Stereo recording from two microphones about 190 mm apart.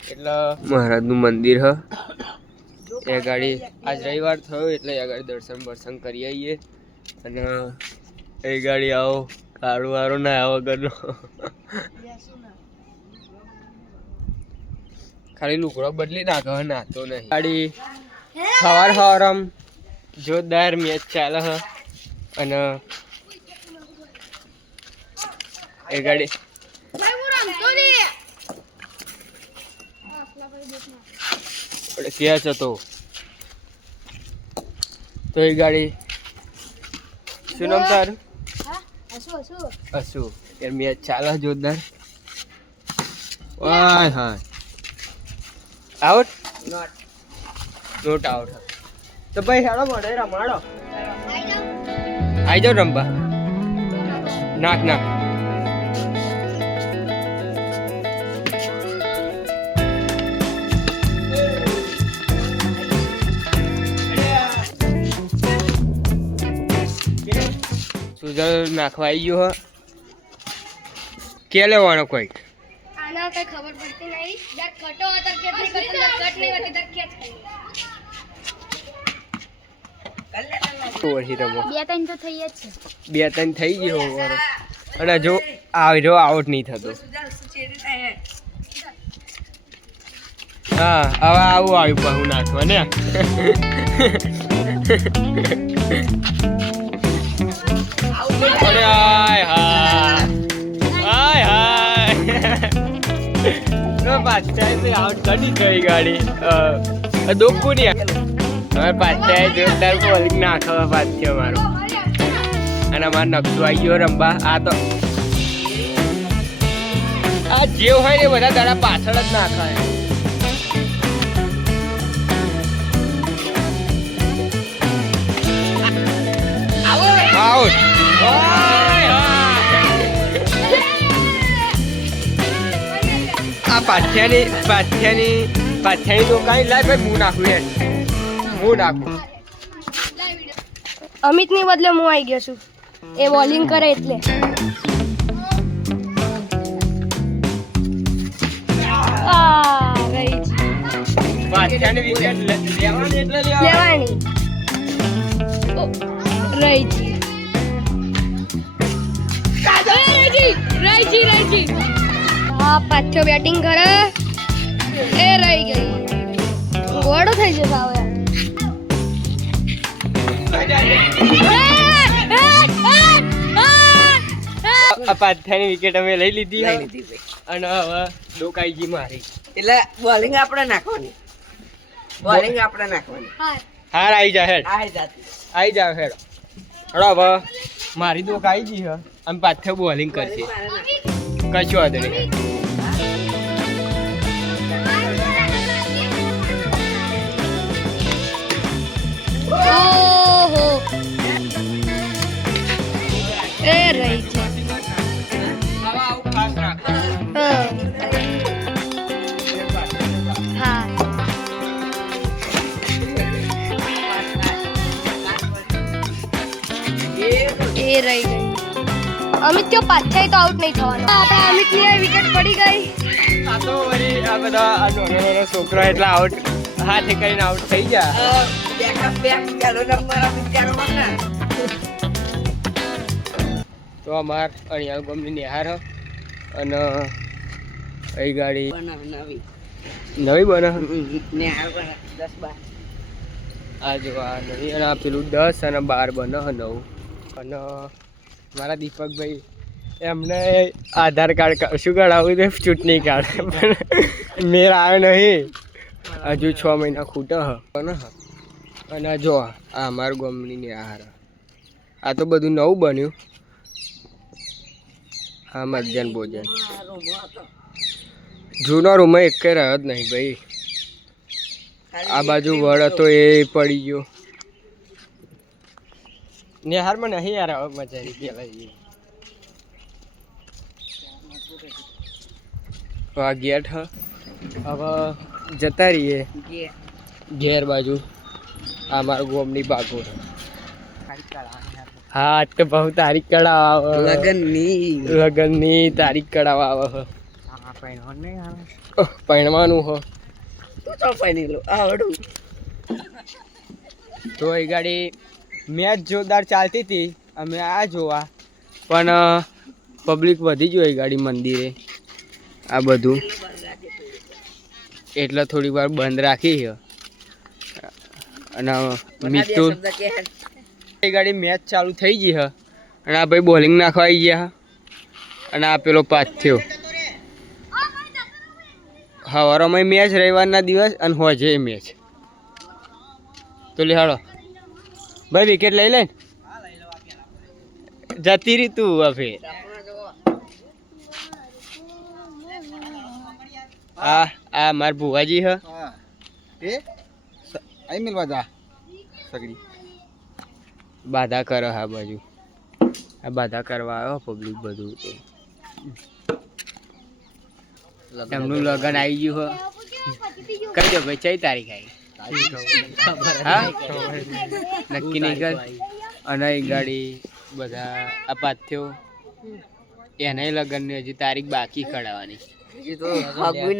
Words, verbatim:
એટલે મહારાજનું મંદિર હ એ ગાડી આજ રવિવાર થયો એટલે એ ગાડી દર્શન બર્શન કરી આવીએ અને એ ગાડી આવો કાળું વાળો ના આવો વગરનો ખાલી લુકડો બદલી નાખો નાતો નહીં ગાડી સવાર સવાર આમ જોરદાર મેચ ચાલે હ અને એ ગાડી કેચ હતો તો એ ગાડી શું નામ તારું અશુ એ મેચ ચાલે જોરદાર વાય હા આઉટ નોટ નોટ આઉટ તો ભાઈ હેડો મોડે રમાડો આઈ જાવ રંબા નાખ નાખ સુજલ નાખવા આવી ગયો હ કે લેવાનો કોઈક આના કઈ ખબર પડતી નહીં યાર કટો અતર કે કટ નહીં હોતી તર કેચ ખાઈ તો વહી રમો બે ત્રણ તો થઈ જ છે બે ત્રણ થઈ ગયો ઓવર અને જો આવ્યો આઉટ નહીં થતો હા હવે આવું આવ્યું પાહું નાખવા ને અરે હાય હાય હાય હાય તો પાછા से आउट કરી ગઈ ગાડી અ દોકુ ની હવે પાછા જોરદાર બોલિંગ નાખવા પાછો મારો અને માર નકશો આવી ગયો રંબા આ તો આ જેવ હોય ને બધા દાડા પાછળ જ નાખાય આઉટ આ પાછળની પાછળની પાછળની તો કાંઈ લાય ભાઈ હું નાખું યાર હું નાખું અમિતની બદલે હું આવી ગયો છું એ બોલિંગ કરે એટલે આ ગઈ પાછળની વિકેટ લેવાની એટલે લેવાની રાઈજી રાઈજી રાઈજી રાઈજી હા પાછો બેટિંગ કરે એ રહી ગઈ ગોળો થઈ જશે હવે આ પાછળની વિકેટ અમે લઈ લીધી અને હવે ડોકાઈજી મારી એટલે બોલિંગ આપણે નાખવાની બોલિંગ આપણે નાખવાની હાર આવી જા હેડ આવી જાતી આવી જાવ હેડ હડો હવે મારી તો કાઈ જી હ અમે પાછો બોલિંગ કરશે કશું વાંધો નહીં ઓહો એ રહી છે આવા આવું ખાસ રાખ હા એ રહી ગઈ અમિત ક્યો પાછા તો આઉટ નહીં થવાનો આપણે અમિત ની વિકેટ પડી ગઈ આ તો વળી આ બધા આ નાનો નાનો છોકરો એટલા આઉટ હાથે કરીને આઉટ થઈ ગયા બેકઅપ બેક ચાલો નંબર અમિત ચાલો મને તો અમાર અણિયાળ ગામની નિહાર અને એ ગાડી નવી નવી બને નિહાર બને દસ બાર આ જો આ નવી અને આ પેલું દસ અને બાર બને નવું અને મારા દીપકભાઈ એમને આધાર કાર્ડ શું કઢાવ્યું છે ચૂંટણી કાર્ડ પણ મેર આવ્યો નહીં હજુ છ મહિના ખૂટે હ અને જો આ અમારું ગામની નિહાર આ તો બધું નવું બન્યું હા મધ્યાહન ભોજન જૂનો રૂમ એક રહ્યો જ નહીં ભાઈ આ બાજુ વડ હતો એ પડી ગયો નિહારમાં નહીં યાર હવે મજા આવી પેલા આ ગેટ હ હવે જતા રહીએ ઘેર બાજુ આ મારું ગોમની બાગો હા તો બહુ તારીખ કઢાવ આવે લગનની લગનની તારીખ કઢાવ આવે પહેણવાનું હો તો એ ગાડી મેચ જોરદાર ચાલતી હતી અમે આ જોવા પણ પબ્લિક વધી ગયું એ ગાડી મંદિરે આ બધું એટલે થોડી વાર બંધ રાખી છે અને મિતુલ એ ગાડી મેચ ચાલુ થઈ ગઈ હ અને આ ભાઈ બોલિંગ નાખવા આવી ગયા અને આ પેલો પાસ થયો હવારોમાં મેચ રવિવારના દિવસ અને હોજે મેચ તો લે ભાઈ વિકેટ લઈ લે જતી રહી તું હવે આ આ માર ભુવાજી હ એ આઈ મિલવા જા સગડી બાધા કરે હા બાજુ આ બાધા કરવા આવ્યો પબ્લિક બધું એમનું લગન આવી ગયું હ કઈ દો ભાઈ ચઈ તારીખ આવી હા નક્કી નહીં કર અને એ ગાડી બધા આ પાથ્યો એને લગન ની હજી તારીખ બાકી કઢાવવાની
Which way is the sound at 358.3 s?
5° left (ahead or behind).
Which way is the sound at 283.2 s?
5° left (ahead or behind).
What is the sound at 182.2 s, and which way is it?
A man's voice, 10° left (ahead or behind).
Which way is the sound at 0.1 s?
10° left (ahead or behind).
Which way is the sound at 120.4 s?
Centre (ahead or behind).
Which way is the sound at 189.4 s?
5° right (ahead or behind).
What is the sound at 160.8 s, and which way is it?
Speech, 30° left (ahead or behind).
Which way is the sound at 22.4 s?
15° left (ahead or behind).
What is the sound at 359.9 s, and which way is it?
A child's voice, 55° left (ahead or behind).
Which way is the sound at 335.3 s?
15° right (ahead or behind).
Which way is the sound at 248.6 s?
20° right (ahead or behind).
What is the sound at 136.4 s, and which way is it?
Music, 15° left (ahead or behind).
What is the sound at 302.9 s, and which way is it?
Speech, centre (ahead or behind).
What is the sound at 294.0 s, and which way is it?
Mantra, 55° left (ahead or behind).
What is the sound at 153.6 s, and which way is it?
Speech, 15° left (ahead or behind).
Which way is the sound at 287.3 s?
30° left (ahead or behind).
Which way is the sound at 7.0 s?
20° left (ahead or behind).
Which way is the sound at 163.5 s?
Centre (ahead or behind).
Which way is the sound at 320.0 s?
70° right (ahead or behind).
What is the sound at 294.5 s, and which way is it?
A man's voice, 55° left (ahead or behind).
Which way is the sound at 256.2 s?
10° left (ahead or behind).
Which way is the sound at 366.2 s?
10° left (ahead or behind).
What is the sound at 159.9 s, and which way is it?
Music, 30° left (ahead or behind).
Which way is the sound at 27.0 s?
65° right (ahead or behind).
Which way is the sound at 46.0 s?
10° right (ahead or behind).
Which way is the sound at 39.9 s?
15° right (ahead or behind).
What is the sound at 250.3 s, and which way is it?
Speech, 5° left (ahead or behind).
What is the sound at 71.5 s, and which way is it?
Speech, centre (ahead or behind).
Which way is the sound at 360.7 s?
5° left (ahead or behind).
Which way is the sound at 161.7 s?
Centre (ahead or behind).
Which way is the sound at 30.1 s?
60° right (ahead or behind).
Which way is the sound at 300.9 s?
40° left (ahead or behind).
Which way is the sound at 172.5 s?
25° left (ahead or behind).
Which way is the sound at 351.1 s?
5° left (ahead or behind).